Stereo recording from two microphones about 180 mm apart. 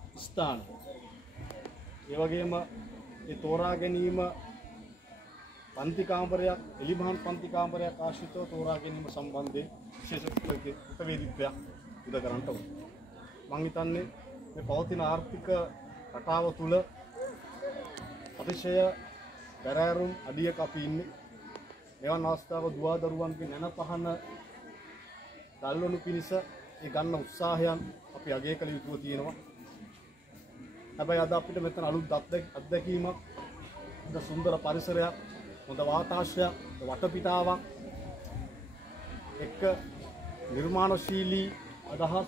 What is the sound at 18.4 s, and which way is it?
Speech, 20° left (ahead or behind).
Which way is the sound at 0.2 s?
25° left (ahead or behind).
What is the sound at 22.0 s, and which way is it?
A man's voice, 20° left (ahead or behind).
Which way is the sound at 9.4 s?
15° left (ahead or behind).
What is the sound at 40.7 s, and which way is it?
A man's voice, 15° left (ahead or behind).